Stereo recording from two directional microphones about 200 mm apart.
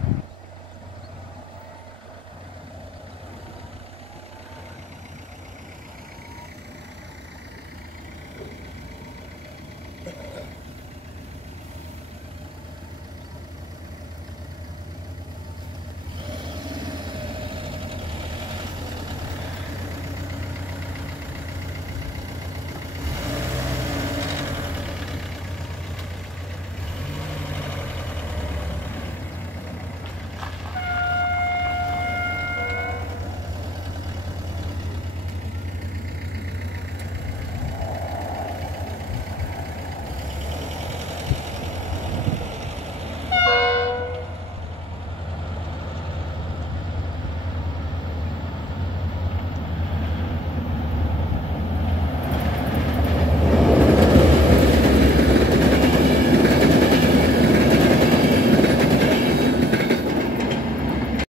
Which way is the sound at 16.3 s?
25° right (ahead or behind).